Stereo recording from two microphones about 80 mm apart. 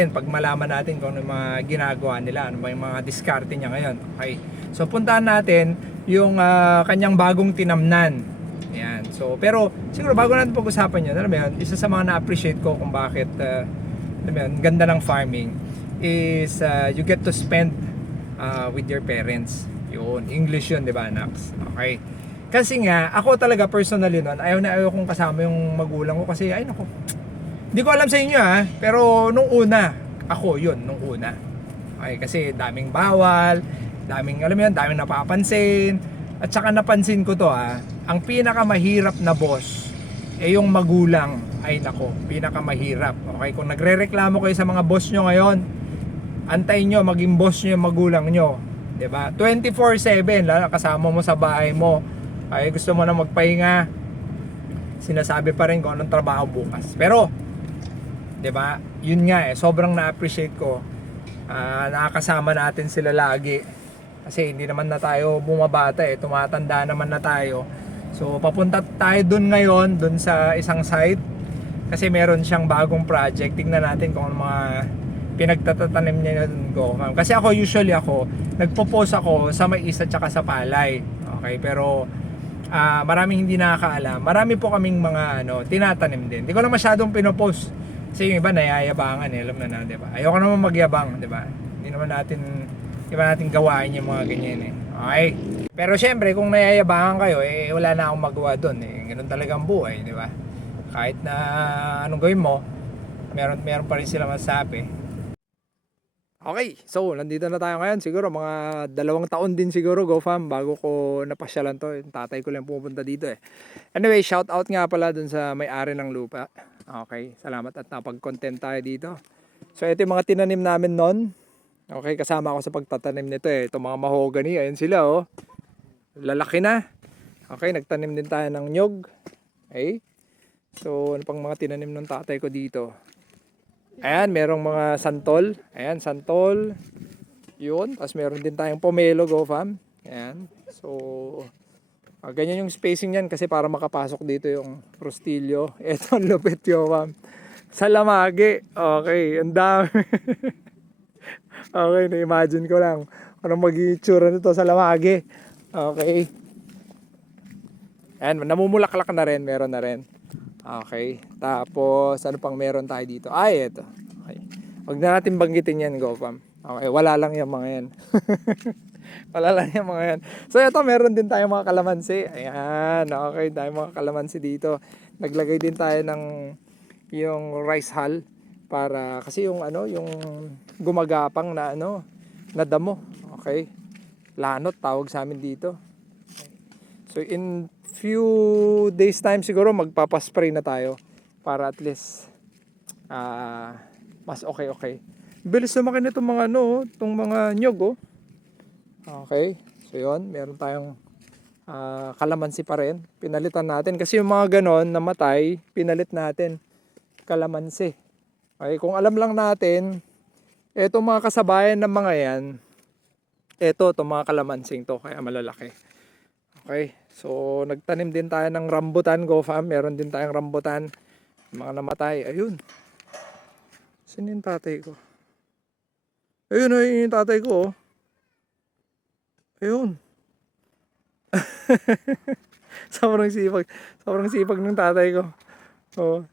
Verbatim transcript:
Pag malaman natin kung ano yung mga ginagawa nila, ano ba yung mga diskarte niya ngayon. Okay. So puntahan natin yung uh, kanyang bagong tinamnan. Ayan. So pero siguro bago natin pag-usapan yun, alam mo yun, isa sa mga na-appreciate ko kung bakit uh, alam mo yun, ganda ng farming is uh, you get to spend uh, with your parents. Yun, English yun, di ba, Nax? Okay. Kasi nga, ako talaga personally nun, ayaw na ayaw kong kasama yung magulang ko kasi ay naku. Hindi ko alam sa inyo ha, pero nung una, ako yun, nung una. Okay, kasi daming bawal, daming, alam mo yun, daming napapansin. At saka napansin ko to ha, ang pinakamahirap na boss, eh yung magulang, ay nako, pinakamahirap. Okay, kung nagre-reklamo kayo sa mga boss nyo ngayon, antayin nyo, maging boss nyo yung magulang nyo. Diba? twenty-four seven, kasama mo sa bahay mo. Ay gusto mo na magpahinga, sinasabi pa rin kung anong trabaho bukas. Pero, diba, yun nga eh, sobrang na-appreciate ko. Uh, nakakasama natin sila lagi. Kasi hindi naman na tayo bumabata eh, tumatanda naman na tayo. So, papunta tayo dun ngayon, dun sa isang site. Kasi meron siyang bagong project. Tingnan natin kung ano mga pinagtatatanim niya dun ko. Kasi ako, usually ako, nagpo-post ako sa mais at saka sa palay. Okay, pero uh, maraming hindi nakakaalam. Marami po kaming mga ano, tinatanim din. Hindi ko na masyadong pinopost. Kasi yung iba nayayabangan eh, alam na na, di ba? Ayoko naman magyabang, di ba? Hindi naman natin, di ba natin gawain yung mga ganyan eh. Okay? Pero syempre, kung nayayabangan kayo, eh wala na akong magawa doon eh. Ganun talagang buhay, di ba? Kahit na anong gawin mo, meron, meron pa rin sila masabi. Okay, so nandito na tayo ngayon. Siguro mga dalawang taon din siguro, GoFam, bago ko napasyalan to. Yung tatay ko lang pupunta dito eh. Anyway, shout out nga pala dun sa may-ari ng lupa. Okay, salamat at napag-content tayo dito. So ito yung mga tinanim namin noon. Okay, kasama ako sa pagtatanim nito eh. Ito mga mahogany, ayun sila oh. Lalaki na. Okay, nagtanim din tayo ng nyog. Okay. So ano pang mga tinanim ng tatay ko dito. Ayan, merong mga santol. Ayan, santol. Yun, tapos meron din tayong pomelo, GoFam. Ayan. So Uh, ganyan yung spacing yan kasi para makapasok dito yung prostilyo. Eto ang lupit yung um, salamagi. Okay, ang dami. Okay, na-imagine ko lang anong mag-i-itsura nito salamagi. Okay. Ayan, namumulaklak na rin, meron na rin. Okay, tapos ano pang meron tayo dito? Ay, eto. Okay. Huwag na natin banggitin yan, GoFam. Okay, wala lang yung mga yan. Wala lang yung mga yan. So ito, meron din tayong mga kalamansi. Ayan, okay, tayong mga kalamansi dito. Naglagay din tayo ng yung rice hull para kasi yung ano, yung gumagapang na ano, na damo. Okay. Lanot tawag sa amin dito. So in few days time siguro magpapaspray na tayo para at least uh, mas okay okay. Bilis naman nitong mga ano, itong mga nyog oh. Okay, so yun, meron tayong uh, kalamansi pa rin. Pinalitan natin kasi yung mga ganon namatay, pinalit natin kalamansi. Okay, kung alam lang natin, eto mga kasabayan ng mga yan, eto, itong mga kalamansing to, kaya malalaki. Okay, so nagtanim din tayo ng rambutan, GoFam, meron din tayong rambutan, mga namatay, ayun. Sino yung tatay ko? Ayun, ayun yung tatay ko oh. Ayun. Sobrang sipag. Sobrang sipag ng tatay ko. Oh,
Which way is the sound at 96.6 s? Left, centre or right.
Centre.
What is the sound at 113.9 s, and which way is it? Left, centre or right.
Speech, centre.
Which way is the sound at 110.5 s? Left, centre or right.
Centre.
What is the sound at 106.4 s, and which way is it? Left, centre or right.
Speech, centre.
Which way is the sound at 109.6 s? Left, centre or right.
Centre.